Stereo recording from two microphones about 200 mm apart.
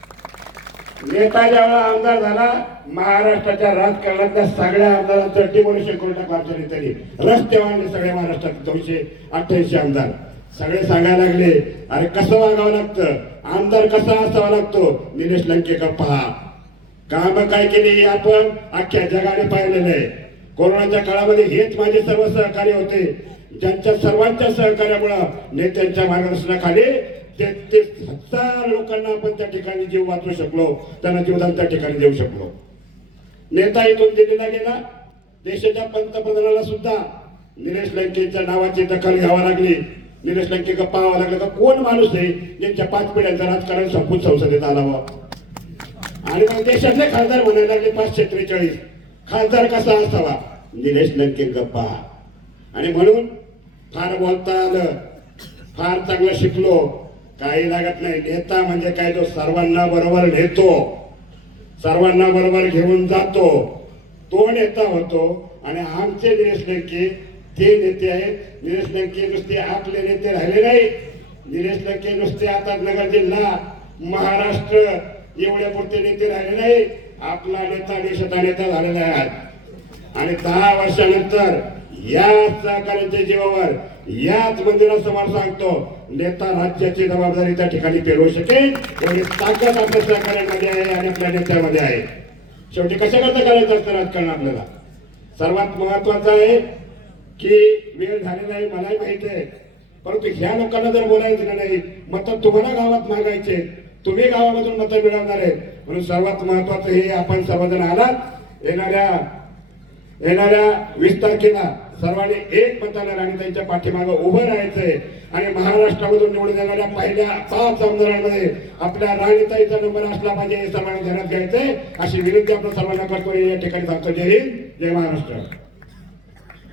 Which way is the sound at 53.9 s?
25° left (ahead or behind).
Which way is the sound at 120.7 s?
25° left (ahead or behind).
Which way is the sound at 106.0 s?
25° left (ahead or behind).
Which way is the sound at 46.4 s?
25° left (ahead or behind).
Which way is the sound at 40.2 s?
30° left (ahead or behind).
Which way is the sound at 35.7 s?
30° left (ahead or behind).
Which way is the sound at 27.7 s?
25° left (ahead or behind).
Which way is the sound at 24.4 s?
30° left (ahead or behind).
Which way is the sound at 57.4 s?
30° left (ahead or behind).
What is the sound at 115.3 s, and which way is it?
A man's voice, 30° left (ahead or behind).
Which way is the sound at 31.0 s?
25° left (ahead or behind).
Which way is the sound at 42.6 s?
25° left (ahead or behind).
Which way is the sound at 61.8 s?
30° left (ahead or behind).